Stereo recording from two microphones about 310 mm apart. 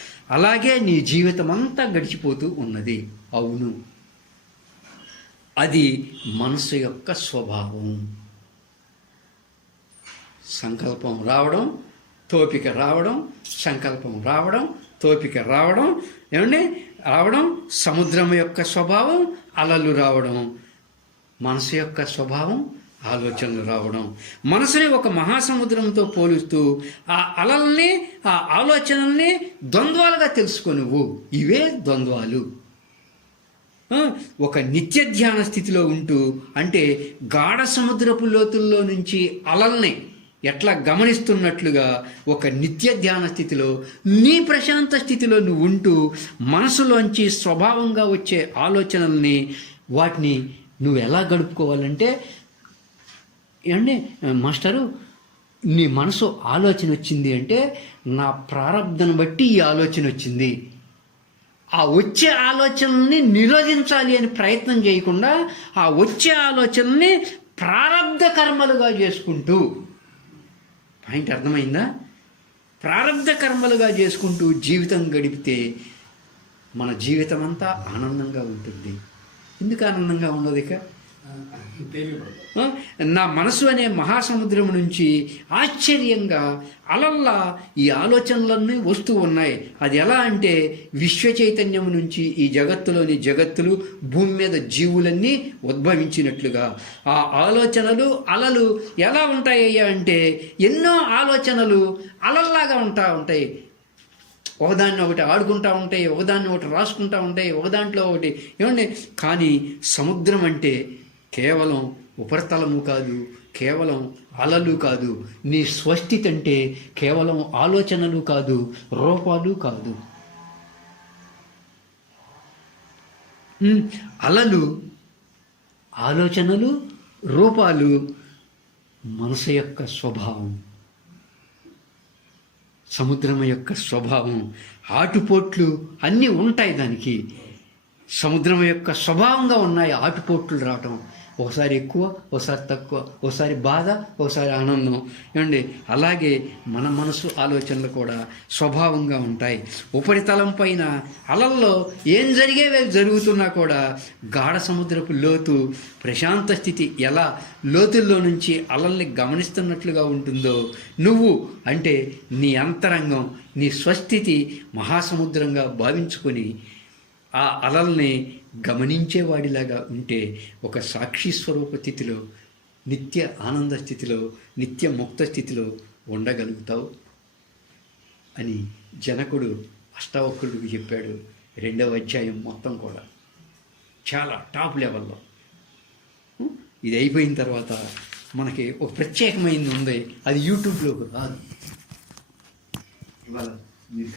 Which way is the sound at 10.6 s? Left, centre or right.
Left.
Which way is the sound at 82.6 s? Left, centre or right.
Left.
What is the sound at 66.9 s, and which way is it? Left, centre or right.
A woman's voice, left.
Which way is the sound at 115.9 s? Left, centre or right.
Left.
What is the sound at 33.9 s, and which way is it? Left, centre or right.
A man's voice, left.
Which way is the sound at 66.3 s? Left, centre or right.
Left.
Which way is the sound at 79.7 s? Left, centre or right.
Left.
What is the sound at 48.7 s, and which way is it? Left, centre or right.
A man's voice, left.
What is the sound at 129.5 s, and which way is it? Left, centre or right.
A man's voice, left.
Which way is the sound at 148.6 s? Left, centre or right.
Left.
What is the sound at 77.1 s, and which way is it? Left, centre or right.
A man's voice, left.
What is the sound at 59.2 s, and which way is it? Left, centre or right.
Speech, left.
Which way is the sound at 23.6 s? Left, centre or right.
Left.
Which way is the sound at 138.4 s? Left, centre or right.
Left.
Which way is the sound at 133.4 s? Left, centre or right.
Left.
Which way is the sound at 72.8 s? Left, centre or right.
Left.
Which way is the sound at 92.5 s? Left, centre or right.
Left.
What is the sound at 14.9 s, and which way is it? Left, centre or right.
Speech, left.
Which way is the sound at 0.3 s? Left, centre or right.
Left.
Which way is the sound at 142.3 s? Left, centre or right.
Left.